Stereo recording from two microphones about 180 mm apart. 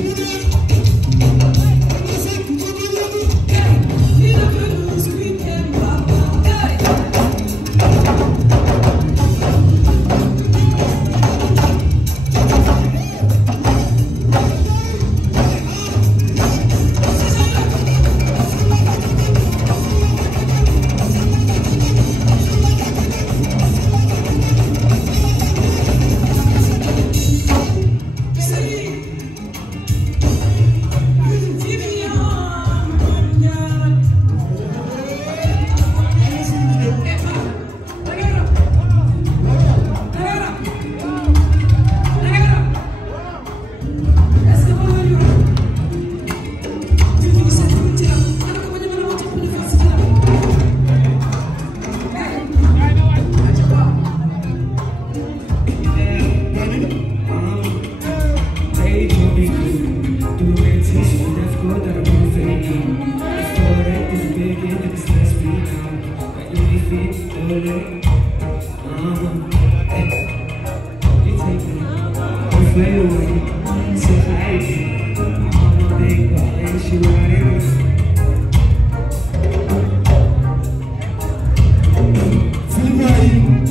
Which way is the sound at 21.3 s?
60° right (ahead or behind).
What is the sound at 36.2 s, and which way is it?
Music, 60° right (ahead or behind).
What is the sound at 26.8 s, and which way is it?
Music, 60° right (ahead or behind).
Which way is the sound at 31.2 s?
60° right (ahead or behind).